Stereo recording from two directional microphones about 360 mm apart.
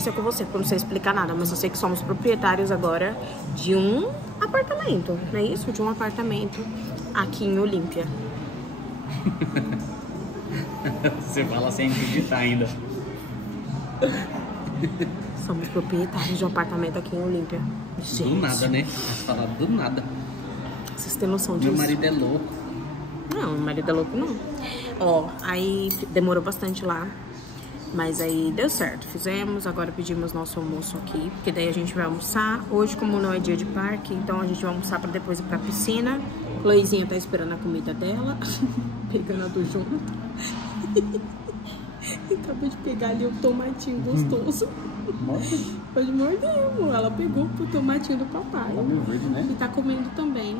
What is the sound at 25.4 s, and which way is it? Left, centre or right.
A woman's voice, centre.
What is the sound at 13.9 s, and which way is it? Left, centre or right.
Speech, centre.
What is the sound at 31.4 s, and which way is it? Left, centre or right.
A woman's voice, centre.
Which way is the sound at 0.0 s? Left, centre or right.
Centre.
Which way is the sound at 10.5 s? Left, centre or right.
Left.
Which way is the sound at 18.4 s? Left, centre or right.
Left.